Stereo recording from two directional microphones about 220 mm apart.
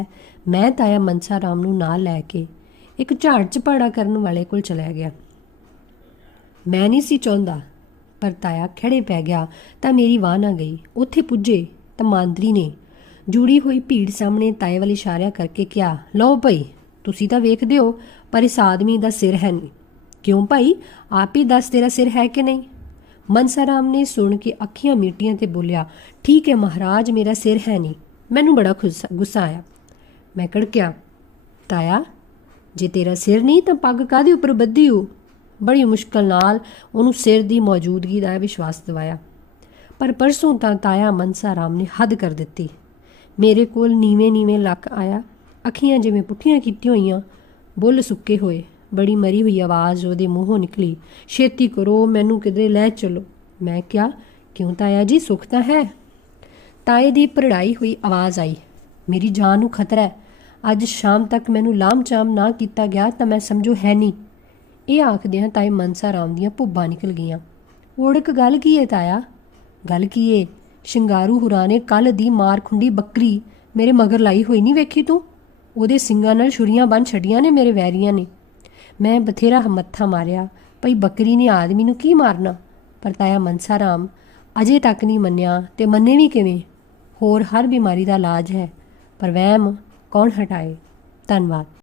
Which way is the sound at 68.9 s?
50° left (ahead or behind).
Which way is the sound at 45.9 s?
45° left (ahead or behind).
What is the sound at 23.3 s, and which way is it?
Speech, 45° left (ahead or behind).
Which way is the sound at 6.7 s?
45° left (ahead or behind).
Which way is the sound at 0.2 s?
45° left (ahead or behind).